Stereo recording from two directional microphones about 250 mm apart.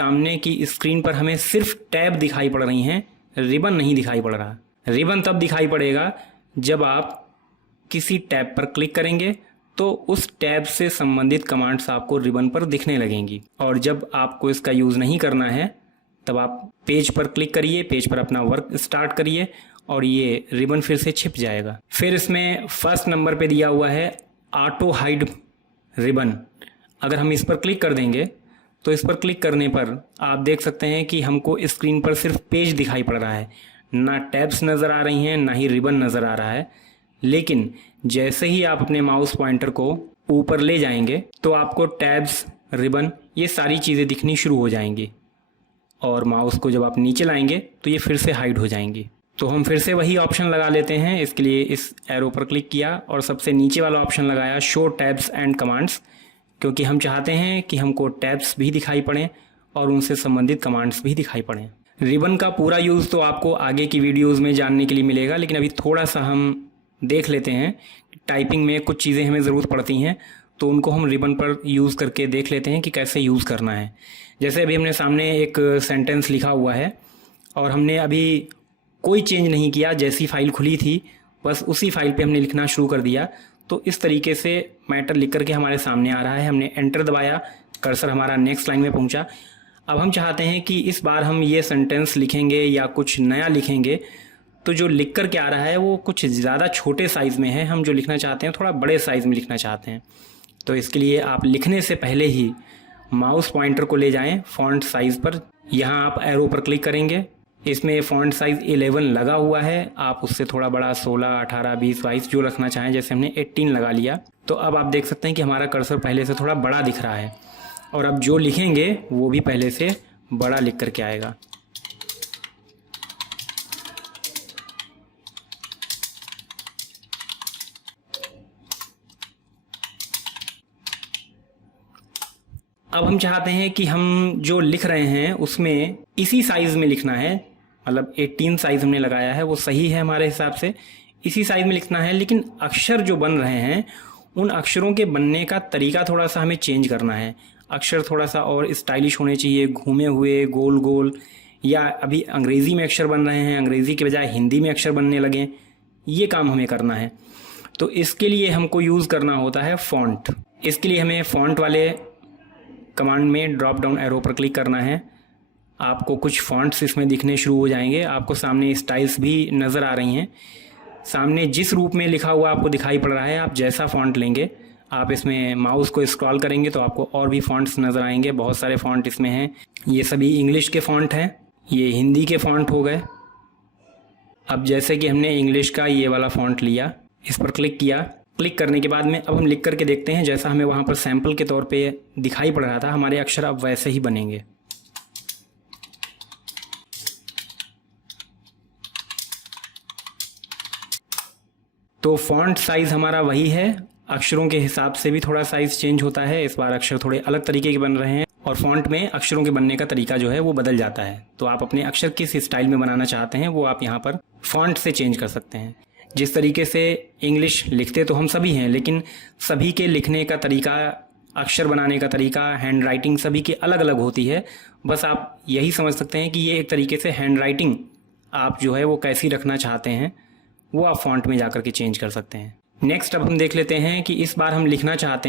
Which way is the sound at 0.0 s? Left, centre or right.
Right.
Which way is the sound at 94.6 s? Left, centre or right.
Right.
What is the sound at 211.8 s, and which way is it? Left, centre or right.
Speech, right.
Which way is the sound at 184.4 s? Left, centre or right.
Right.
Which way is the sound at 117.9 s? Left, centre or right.
Right.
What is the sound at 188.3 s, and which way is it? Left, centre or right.
Speech, right.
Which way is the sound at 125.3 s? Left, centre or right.
Centre.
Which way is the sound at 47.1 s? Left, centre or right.
Right.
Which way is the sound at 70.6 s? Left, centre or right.
Right.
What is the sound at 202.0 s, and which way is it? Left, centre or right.
Speech, right.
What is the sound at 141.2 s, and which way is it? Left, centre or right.
Speech, right.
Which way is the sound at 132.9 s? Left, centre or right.
Right.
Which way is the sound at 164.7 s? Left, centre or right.
Right.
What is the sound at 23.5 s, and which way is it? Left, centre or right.
Speech, right.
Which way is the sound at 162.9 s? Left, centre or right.
Right.